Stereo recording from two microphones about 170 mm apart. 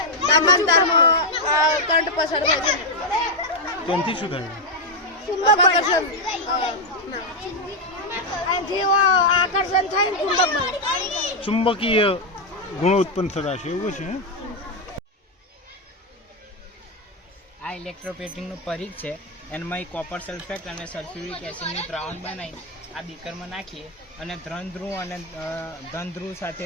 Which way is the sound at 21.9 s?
5° left (ahead or behind).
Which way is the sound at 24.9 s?
15° left (ahead or behind).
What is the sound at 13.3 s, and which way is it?
Speech, 40° left (ahead or behind).